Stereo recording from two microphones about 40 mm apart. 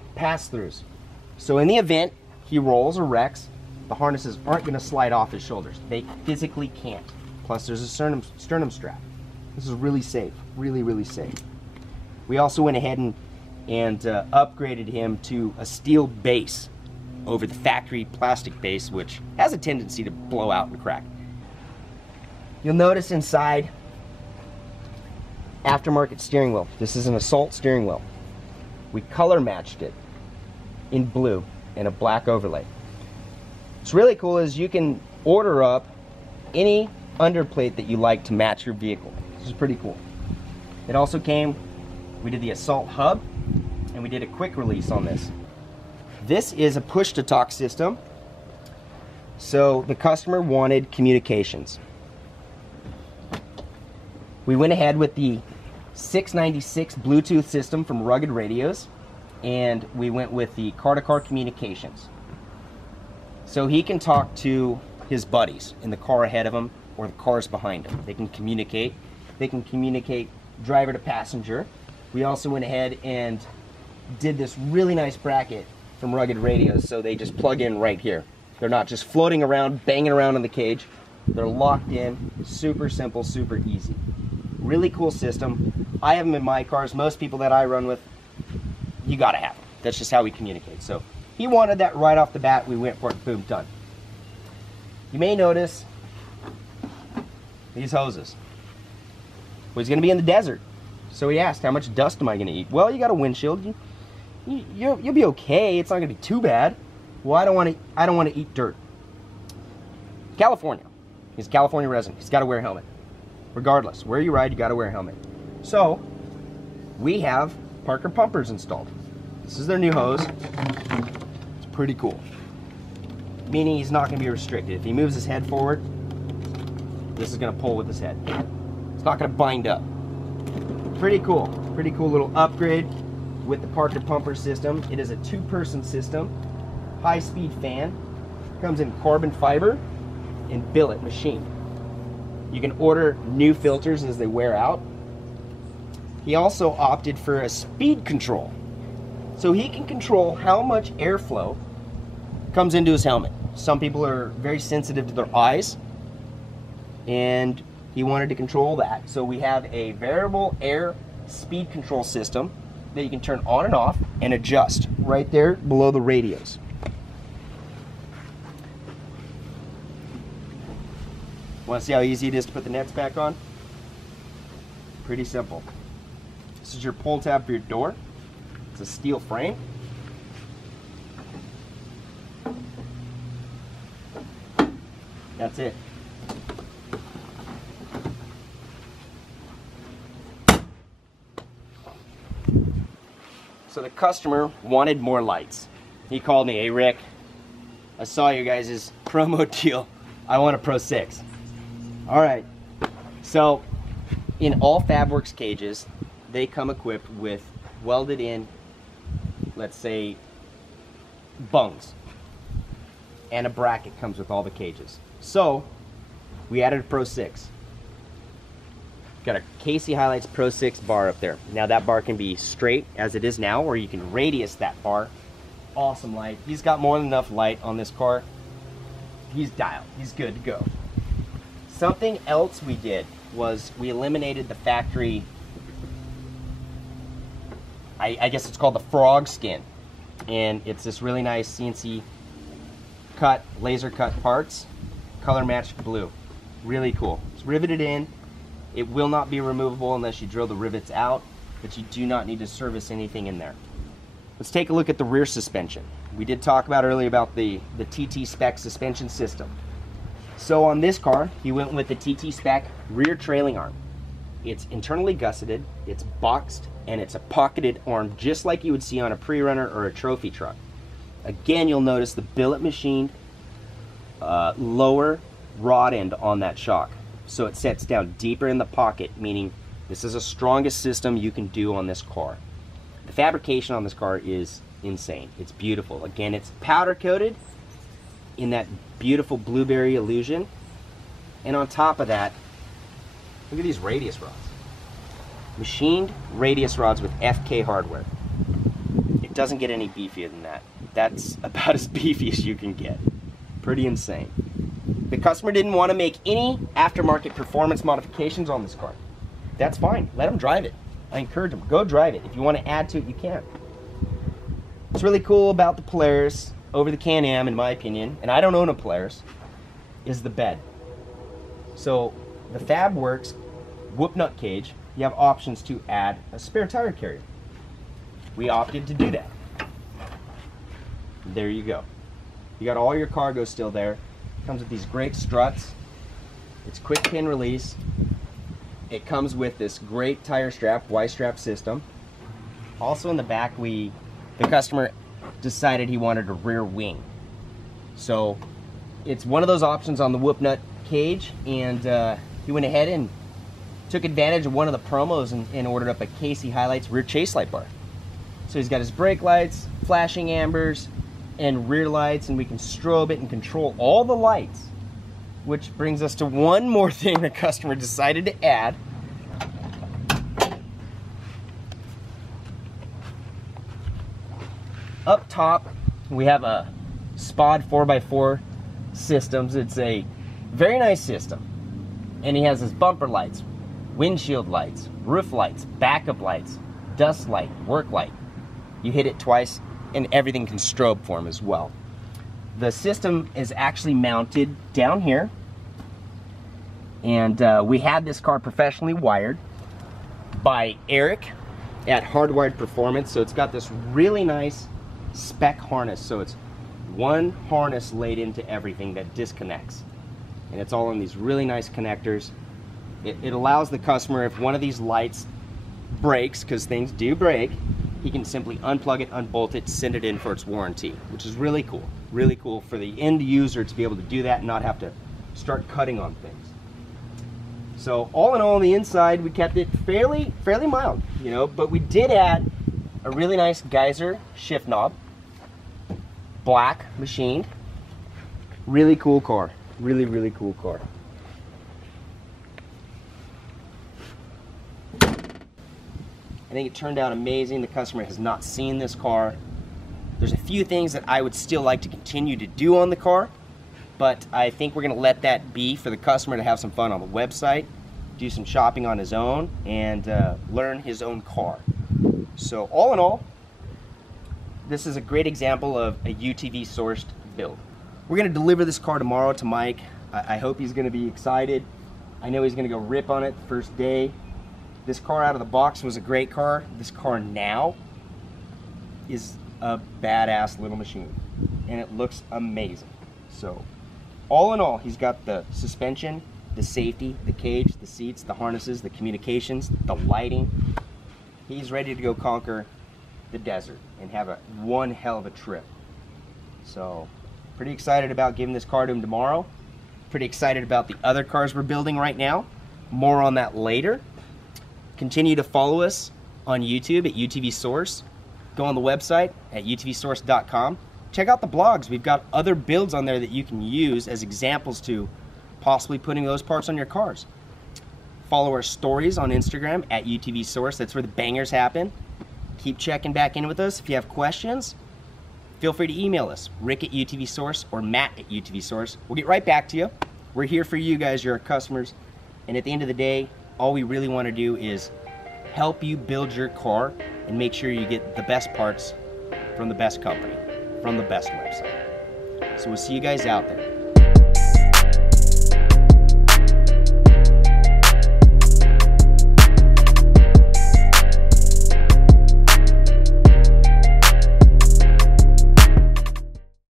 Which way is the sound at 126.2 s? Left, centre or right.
Centre.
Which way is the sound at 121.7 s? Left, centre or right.
Centre.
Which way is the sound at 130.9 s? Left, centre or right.
Centre.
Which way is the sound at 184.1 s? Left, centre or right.
Centre.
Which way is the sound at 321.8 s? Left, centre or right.
Centre.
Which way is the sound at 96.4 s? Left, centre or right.
Centre.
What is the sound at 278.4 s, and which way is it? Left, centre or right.
Speech, centre.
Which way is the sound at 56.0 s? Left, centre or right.
Centre.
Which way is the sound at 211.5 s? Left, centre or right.
Centre.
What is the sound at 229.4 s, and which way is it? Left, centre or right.
Speech, centre.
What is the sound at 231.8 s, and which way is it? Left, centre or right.
Speech, centre.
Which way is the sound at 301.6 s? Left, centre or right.
Centre.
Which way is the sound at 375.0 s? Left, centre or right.
Centre.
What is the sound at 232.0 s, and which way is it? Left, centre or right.
Speech, centre.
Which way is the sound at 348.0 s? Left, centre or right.
Centre.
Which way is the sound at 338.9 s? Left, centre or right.
Centre.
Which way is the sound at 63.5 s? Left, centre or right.
Centre.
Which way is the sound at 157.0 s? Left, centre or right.
Centre.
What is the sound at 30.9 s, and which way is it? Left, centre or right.
Speech, centre.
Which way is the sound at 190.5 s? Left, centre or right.
Centre.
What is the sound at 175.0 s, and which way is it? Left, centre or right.
Speech, centre.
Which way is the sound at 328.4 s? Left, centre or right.
Centre.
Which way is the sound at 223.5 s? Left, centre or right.
Centre.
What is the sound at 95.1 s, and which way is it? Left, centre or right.
Speech, centre.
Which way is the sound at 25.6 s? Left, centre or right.
Centre.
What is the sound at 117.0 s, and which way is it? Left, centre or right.
Speech, centre.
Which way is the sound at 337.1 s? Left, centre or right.
Centre.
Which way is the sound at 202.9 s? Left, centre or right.
Centre.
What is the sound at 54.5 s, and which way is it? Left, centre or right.
Speech, centre.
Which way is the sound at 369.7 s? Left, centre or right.
Centre.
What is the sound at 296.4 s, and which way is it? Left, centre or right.
Speech, left.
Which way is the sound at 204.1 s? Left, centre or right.
Centre.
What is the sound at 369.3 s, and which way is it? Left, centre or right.
Vehicle, centre.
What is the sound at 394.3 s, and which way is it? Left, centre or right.
Speech, centre.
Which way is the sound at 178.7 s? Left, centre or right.
Centre.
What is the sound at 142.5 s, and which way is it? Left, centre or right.
Speech, centre.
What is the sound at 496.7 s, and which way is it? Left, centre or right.
Speech, centre.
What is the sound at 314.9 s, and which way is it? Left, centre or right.
Speech, centre.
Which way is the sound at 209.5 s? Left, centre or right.
Centre.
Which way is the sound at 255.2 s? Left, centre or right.
Centre.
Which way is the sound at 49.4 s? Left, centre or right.
Centre.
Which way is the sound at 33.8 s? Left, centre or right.
Centre.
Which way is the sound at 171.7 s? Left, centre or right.
Centre.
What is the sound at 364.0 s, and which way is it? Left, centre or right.
Speech, centre.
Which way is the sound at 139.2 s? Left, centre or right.
Centre.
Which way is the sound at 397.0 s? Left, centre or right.
Centre.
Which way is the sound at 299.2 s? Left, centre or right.
Left.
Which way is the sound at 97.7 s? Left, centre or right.
Centre.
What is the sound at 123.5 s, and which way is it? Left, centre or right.
Speech, centre.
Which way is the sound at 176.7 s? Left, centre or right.
Centre.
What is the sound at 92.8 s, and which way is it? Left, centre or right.
Speech, centre.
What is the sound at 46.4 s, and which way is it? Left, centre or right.
Speech, centre.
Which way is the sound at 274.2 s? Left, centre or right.
Centre.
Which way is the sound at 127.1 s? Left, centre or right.
Centre.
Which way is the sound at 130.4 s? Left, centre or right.
Centre.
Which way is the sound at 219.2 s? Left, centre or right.
Centre.